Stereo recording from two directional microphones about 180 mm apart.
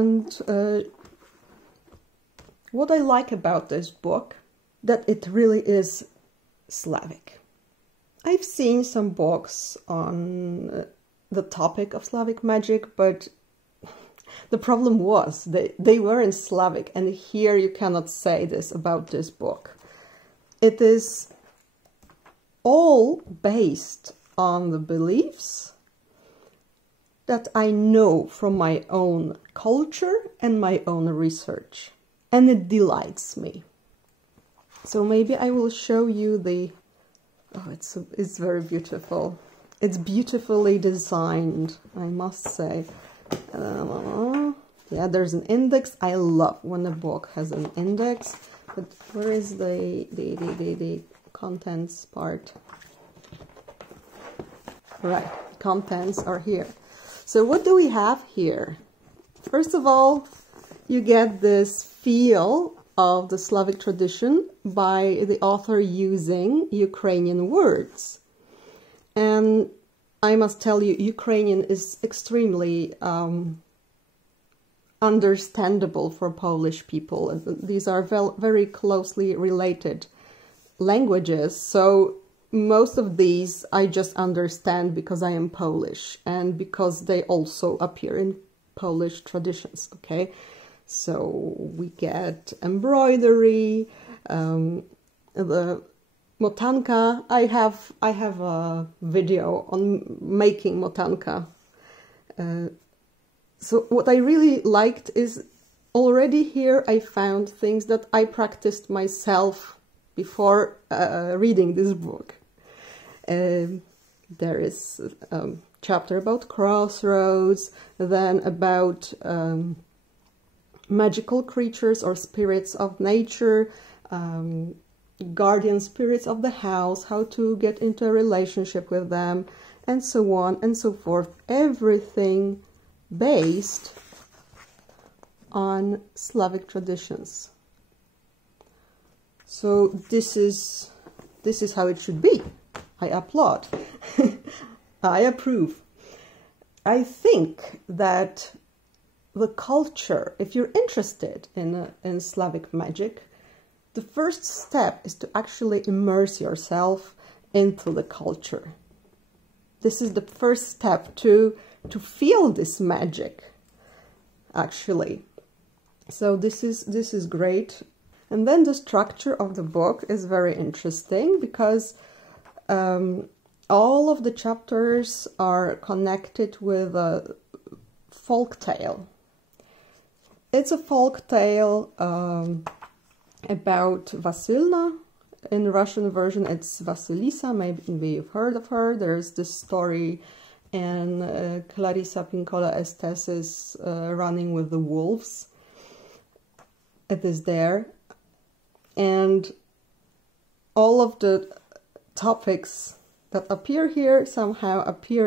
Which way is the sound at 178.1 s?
25° right (ahead or behind).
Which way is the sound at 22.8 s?
30° right (ahead or behind).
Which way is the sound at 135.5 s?
25° right (ahead or behind).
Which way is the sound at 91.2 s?
30° right (ahead or behind).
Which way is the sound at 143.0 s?
30° right (ahead or behind).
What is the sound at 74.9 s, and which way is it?
Speech, 25° right (ahead or behind).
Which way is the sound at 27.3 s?
20° right (ahead or behind).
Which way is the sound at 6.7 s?
40° right (ahead or behind).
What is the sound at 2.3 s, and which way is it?
Speech, 30° right (ahead or behind).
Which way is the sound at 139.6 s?
30° right (ahead or behind).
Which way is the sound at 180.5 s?
30° right (ahead or behind).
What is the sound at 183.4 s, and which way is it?
Speech, 35° right (ahead or behind).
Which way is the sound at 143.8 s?
35° right (ahead or behind).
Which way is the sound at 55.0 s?
25° right (ahead or behind).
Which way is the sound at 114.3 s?
25° right (ahead or behind).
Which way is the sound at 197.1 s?
30° right (ahead or behind).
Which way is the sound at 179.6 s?
35° right (ahead or behind).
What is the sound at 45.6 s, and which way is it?
A woman's voice, 25° right (ahead or behind).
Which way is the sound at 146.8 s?
35° right (ahead or behind).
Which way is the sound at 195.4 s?
35° right (ahead or behind).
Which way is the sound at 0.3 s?
25° right (ahead or behind).